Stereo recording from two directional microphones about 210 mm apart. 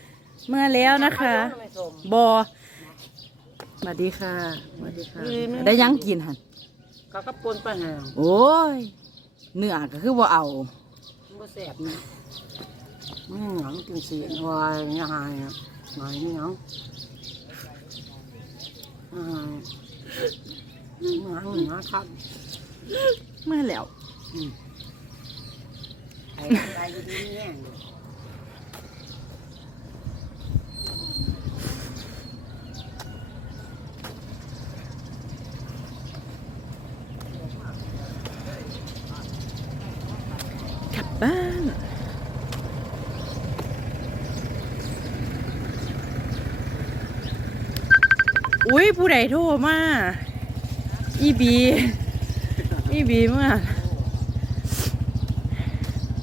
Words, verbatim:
เมื่อแล้วนะคะบอสวัสดีค่ะสวัสดีค่ะได้ยังกินหันก็กระปนปลาแห้งโอ้ยเนื้อก็คือว่าเอาบ่แซ่บนี่ไม่หยังกินสีวายไม่หายอ่ะหายไม่หยังหายไม่หยังหาครับเมื่อแล้วไอ้ไอ้อยู่ที่นี่บ้านอุ้ยผู้ใดโทรมาอีบีอีบีเมื่อ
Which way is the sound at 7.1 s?
5° left (ahead or behind).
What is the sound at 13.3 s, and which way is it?
Speech, 10° right (ahead or behind).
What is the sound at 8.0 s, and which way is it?
Speech, 20° right (ahead or behind).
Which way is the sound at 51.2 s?
Centre (ahead or behind).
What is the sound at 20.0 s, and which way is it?
Bird, 45° right (ahead or behind).